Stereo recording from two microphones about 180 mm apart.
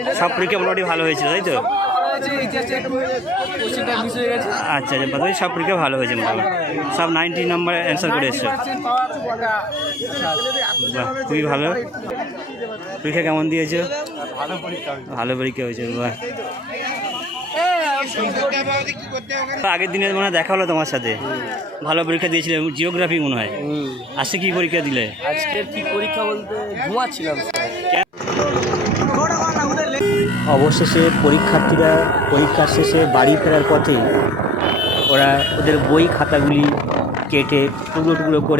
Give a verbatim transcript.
সব পরীক্ষা মোটামুটি ভালো হয়েছিল তাই তো? আচ্ছা আচ্ছা, বাকি সব পরীক্ষা ভালো হয়েছে মোটামুটি, সব নাইনটি নাম্বার অ্যান্সার করে এসছো। বাহ, খুবই ভালো। পরীক্ষা কেমন দিয়েছো? ভালো পরীক্ষা হয়েছে। বাহ, আগের দিনে মনে হয় দেখা হলো তোমার সাথে, ভালো পরীক্ষা দিয়েছিলে, জিওগ্রাফি মনে হয়। আজকে কি পরীক্ষা দিলে? আজকে কি পরীক্ষা বলতে ঘুমাচ্ছিলাম। অবশেষে পরীক্ষার্থীরা পরীক্ষার শেষে বাড়ি ফেরার পথে ওরা ওদের বই খাতাগুলি কেটে টুকরো টুকরো করে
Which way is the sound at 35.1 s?
10° left (ahead or behind).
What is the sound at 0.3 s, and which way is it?
A man's voice, 5° right (ahead or behind).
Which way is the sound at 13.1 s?
10° right (ahead or behind).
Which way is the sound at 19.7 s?
10° right (ahead or behind).